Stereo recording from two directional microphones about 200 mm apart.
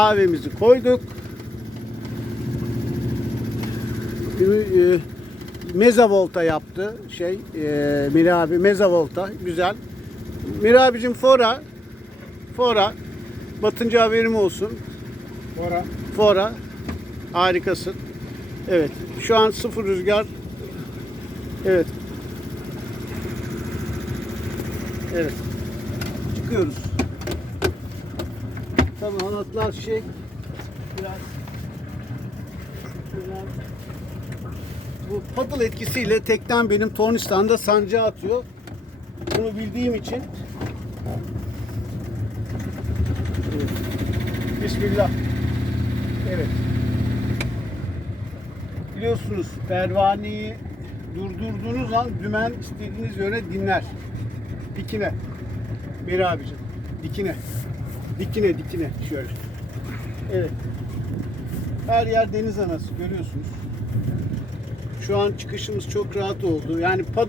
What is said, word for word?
Kahvemizi koyduk. E, mezavolta yaptı şey e, Miri abi mezavolta güzel. Miri abicim fora fora batınca haberim olsun. Fora. Fora. Harikasın. Evet. Şu an sıfır rüzgar. Evet. Evet. Çıkıyoruz. Tamam, anahtar şey biraz biraz bu paddle etkisiyle tekten benim tornistanda sancağı atıyor. Bunu bildiğim için. Evet. Bismillah. Evet. Biliyorsunuz pervaneyi durdurduğunuz an dümen istediğiniz yöne dinler. Dikine. Miri abicim. Dikine. Dikine dikine. Şöyle. Evet. Her yer deniz anası görüyorsunuz. Şu an çıkışımız çok rahat oldu. Yani paddle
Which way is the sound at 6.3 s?
Centre (ahead or behind).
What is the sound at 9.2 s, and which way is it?
Speech, centre (ahead or behind).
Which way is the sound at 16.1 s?
10° left (ahead or behind).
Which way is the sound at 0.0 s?
5° left (ahead or behind).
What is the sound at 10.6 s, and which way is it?
Speech, 20° left (ahead or behind).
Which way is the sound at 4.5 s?
20° left (ahead or behind).